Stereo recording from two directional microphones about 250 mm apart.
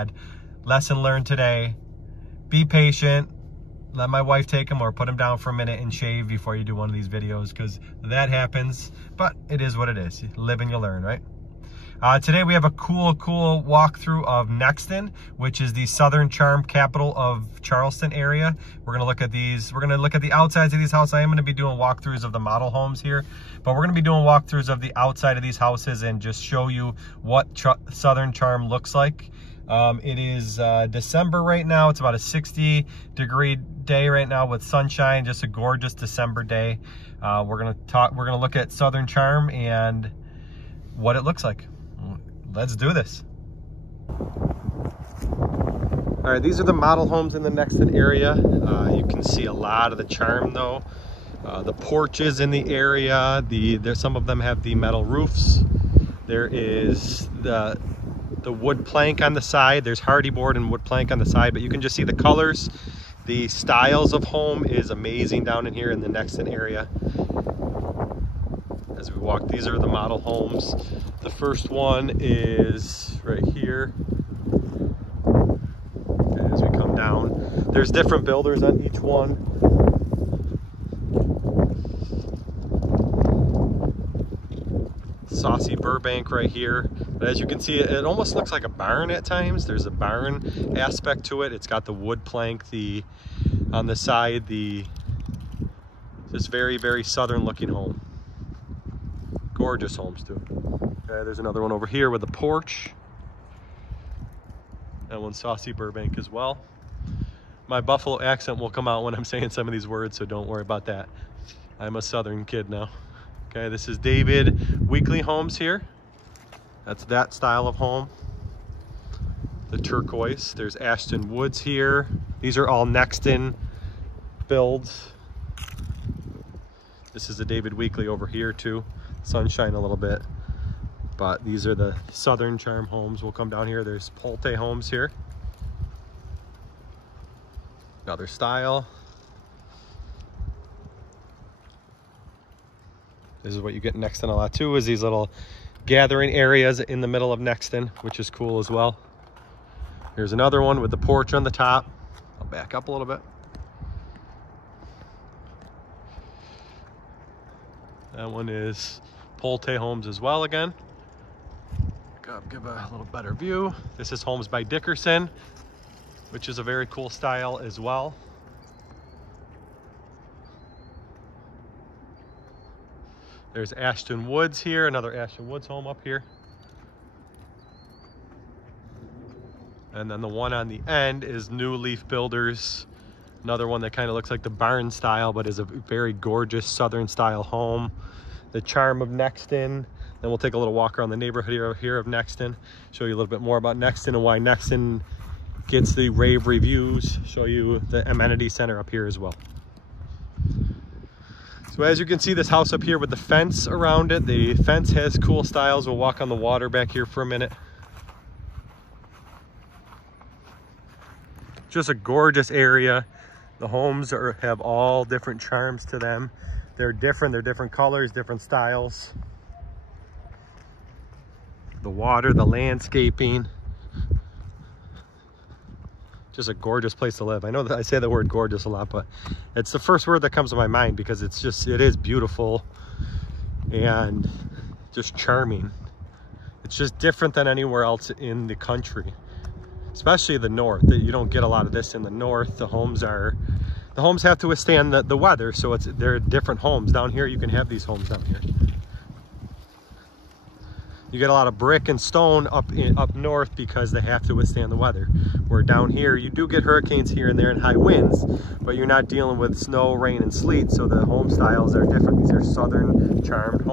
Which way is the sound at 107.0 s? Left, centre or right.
Centre.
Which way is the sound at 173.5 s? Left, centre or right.
Centre.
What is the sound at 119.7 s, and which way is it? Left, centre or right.
Speech, centre.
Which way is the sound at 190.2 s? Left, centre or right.
Centre.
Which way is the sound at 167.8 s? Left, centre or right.
Centre.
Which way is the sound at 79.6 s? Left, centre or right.
Centre.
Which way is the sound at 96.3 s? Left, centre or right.
Centre.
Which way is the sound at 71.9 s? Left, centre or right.
Centre.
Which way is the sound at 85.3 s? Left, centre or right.
Centre.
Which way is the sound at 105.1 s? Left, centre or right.
Centre.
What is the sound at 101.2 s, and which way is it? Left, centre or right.
Speech, centre.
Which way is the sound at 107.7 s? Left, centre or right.
Centre.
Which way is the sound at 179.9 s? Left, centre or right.
Centre.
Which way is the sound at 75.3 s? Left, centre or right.
Centre.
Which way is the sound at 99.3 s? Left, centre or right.
Centre.